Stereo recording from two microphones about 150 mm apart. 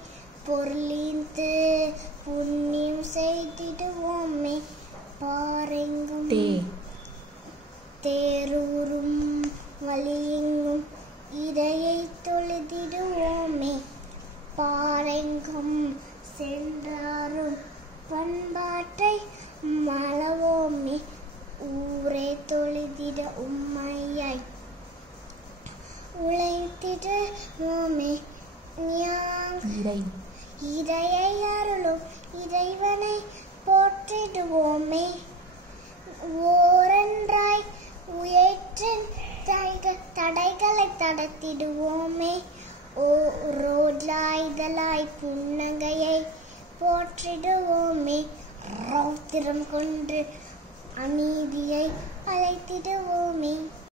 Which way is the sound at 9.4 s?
50° right (ahead or behind).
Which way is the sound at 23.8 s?
50° right (ahead or behind).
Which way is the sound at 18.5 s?
55° right (ahead or behind).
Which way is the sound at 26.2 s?
55° right (ahead or behind).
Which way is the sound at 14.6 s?
50° right (ahead or behind).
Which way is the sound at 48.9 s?
50° right (ahead or behind).